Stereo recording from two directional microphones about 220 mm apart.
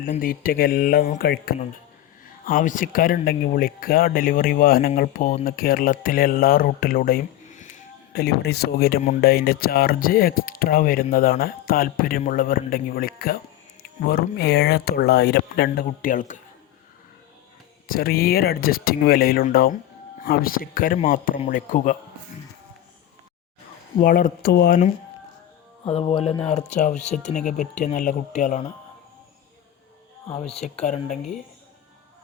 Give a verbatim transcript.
എല്ലാം തീറ്റയൊക്കെ എല്ലാം കഴിക്കുന്നുണ്ട്. ആവശ്യക്കാരുണ്ടെങ്കിൽ വിളിക്കുക. ഡെലിവറി വാഹനങ്ങൾ പോകുന്ന കേരളത്തിലെ എല്ലാ റൂട്ടിലൂടെയും ഡെലിവറി സൗകര്യമുണ്ട്. അതിൻ്റെ ചാർജ് എക്സ്ട്രാ വരുന്നതാണ്. താല്പര്യമുള്ളവരുണ്ടെങ്കിൽ വിളിക്കുക. വെറും ഏഴ് തൊള്ളായിരം രണ്ട് കുട്ടികൾക്ക്. ചെറിയൊരു അഡ്ജസ്റ്റിംഗ് വിലയിലുണ്ടാവും. ആവശ്യക്കാർ മാത്രം വിളിക്കുക. വളർത്തുവാനും അതുപോലെ നേർച്ച ആവശ്യത്തിനൊക്കെ പറ്റിയ നല്ല കുട്ടികളാണ്. ആവശ്യക്കാരുണ്ടെങ്കിൽ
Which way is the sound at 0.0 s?
40° left (ahead or behind).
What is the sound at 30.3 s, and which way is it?
Speech, 30° left (ahead or behind).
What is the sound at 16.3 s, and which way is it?
Speech, 35° left (ahead or behind).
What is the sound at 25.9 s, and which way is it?
Speech, 25° left (ahead or behind).